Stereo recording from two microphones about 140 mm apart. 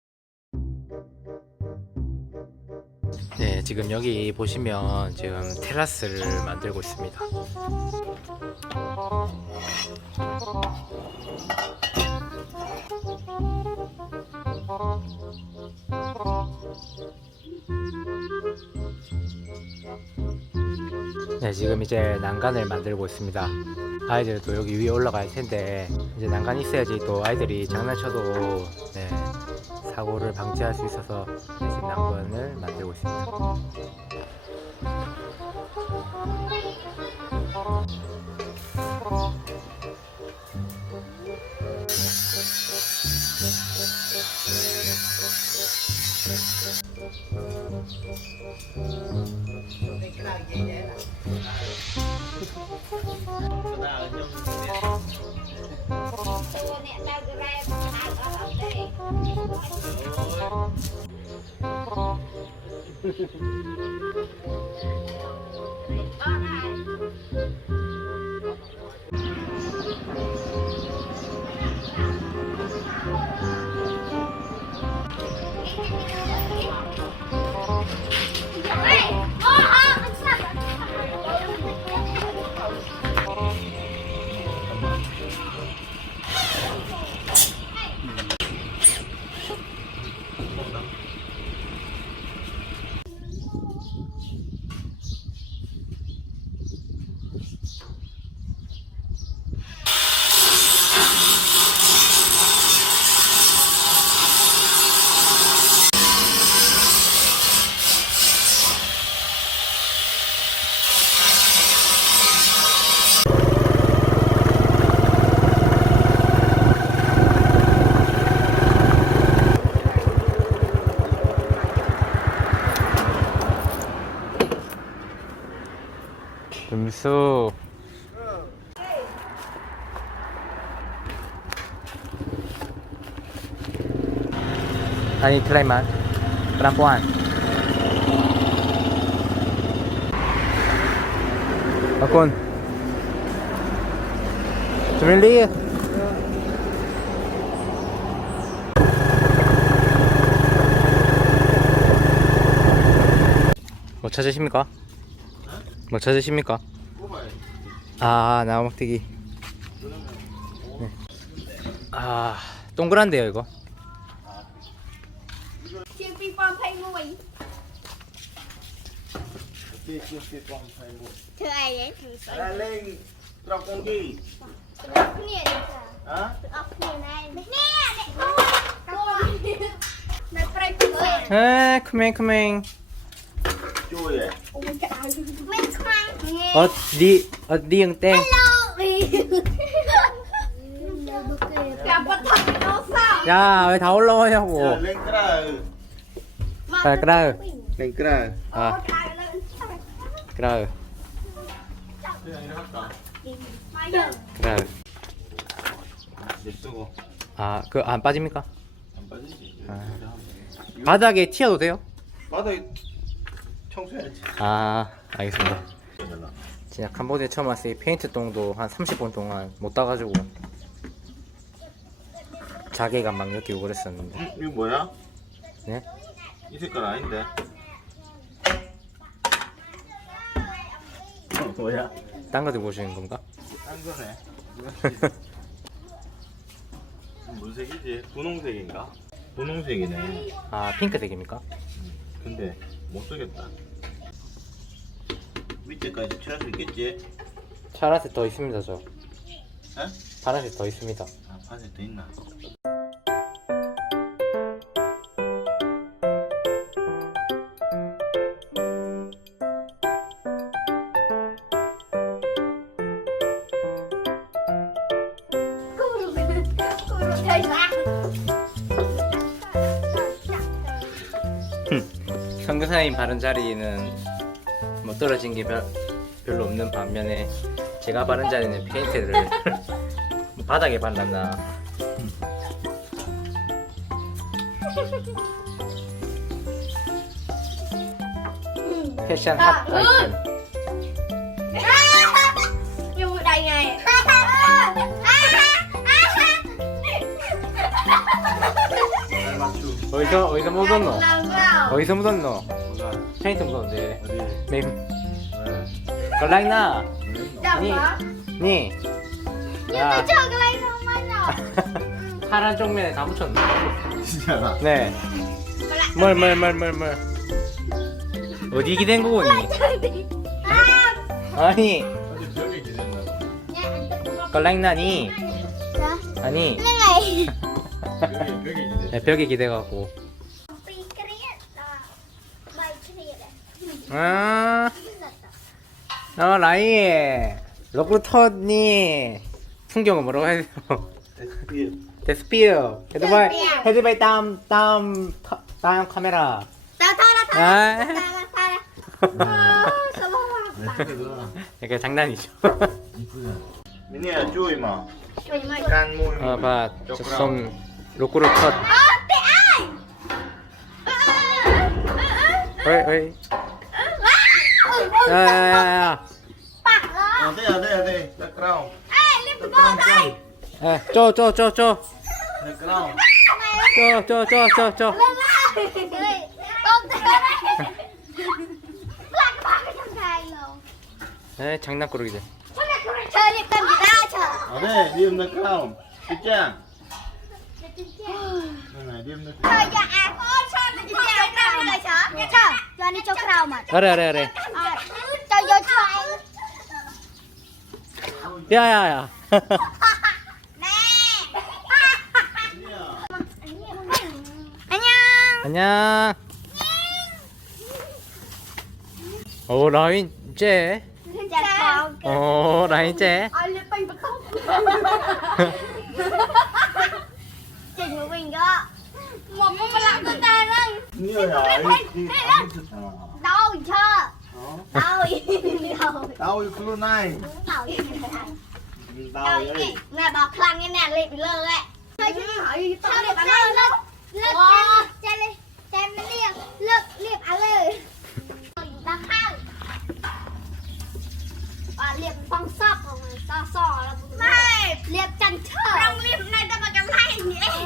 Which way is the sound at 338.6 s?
15° left (ahead or behind).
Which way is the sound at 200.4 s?
Centre (ahead or behind).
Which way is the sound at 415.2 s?
5° right (ahead or behind).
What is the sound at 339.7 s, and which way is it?
Speech, 5° right (ahead or behind).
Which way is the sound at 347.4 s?
Centre (ahead or behind).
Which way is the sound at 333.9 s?
5° right (ahead or behind).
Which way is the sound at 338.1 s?
30° left (ahead or behind).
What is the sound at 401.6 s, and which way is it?
Giggle, 10° right (ahead or behind).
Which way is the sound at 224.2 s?
5° right (ahead or behind).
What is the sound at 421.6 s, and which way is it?
Speech, 15° right (ahead or behind).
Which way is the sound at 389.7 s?
10° left (ahead or behind).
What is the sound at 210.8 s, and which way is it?
Speech, 10° right (ahead or behind).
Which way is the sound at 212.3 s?
50° left (ahead or behind).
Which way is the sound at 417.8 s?
10° left (ahead or behind).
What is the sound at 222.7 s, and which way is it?
Speech, 15° right (ahead or behind).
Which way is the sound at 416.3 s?
20° right (ahead or behind).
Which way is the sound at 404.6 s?
5° left (ahead or behind).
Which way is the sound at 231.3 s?
30° left (ahead or behind).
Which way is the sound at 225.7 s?
20° right (ahead or behind).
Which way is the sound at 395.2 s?
5° right (ahead or behind).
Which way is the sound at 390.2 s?
20° left (ahead or behind).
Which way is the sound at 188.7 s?
15° right (ahead or behind).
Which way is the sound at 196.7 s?
25° right (ahead or behind).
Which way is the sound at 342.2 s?
10° left (ahead or behind).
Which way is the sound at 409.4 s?
5° right (ahead or behind).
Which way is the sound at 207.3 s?
5° right (ahead or behind).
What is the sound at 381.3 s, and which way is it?
Speech, 10° left (ahead or behind).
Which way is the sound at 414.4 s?
Centre (ahead or behind).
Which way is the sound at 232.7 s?
Centre (ahead or behind).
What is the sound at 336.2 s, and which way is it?
Speech, 5° right (ahead or behind).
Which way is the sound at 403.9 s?
Centre (ahead or behind).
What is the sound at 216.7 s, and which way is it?
Speech, 20° right (ahead or behind).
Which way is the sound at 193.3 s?
15° right (ahead or behind).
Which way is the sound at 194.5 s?
Centre (ahead or behind).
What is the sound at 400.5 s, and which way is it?
Goat, 25° left (ahead or behind).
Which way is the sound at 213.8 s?
5° left (ahead or behind).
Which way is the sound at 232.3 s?
15° right (ahead or behind).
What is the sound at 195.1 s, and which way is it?
Speech, 20° left (ahead or behind).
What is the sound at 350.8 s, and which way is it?
Speech, 5° right (ahead or behind).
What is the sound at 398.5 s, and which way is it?
Speech, 10° right (ahead or behind).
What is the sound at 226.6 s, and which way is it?
Speech, 5° right (ahead or behind).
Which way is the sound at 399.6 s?
20° right (ahead or behind).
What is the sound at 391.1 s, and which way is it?
A child's voice, 10° left (ahead or behind).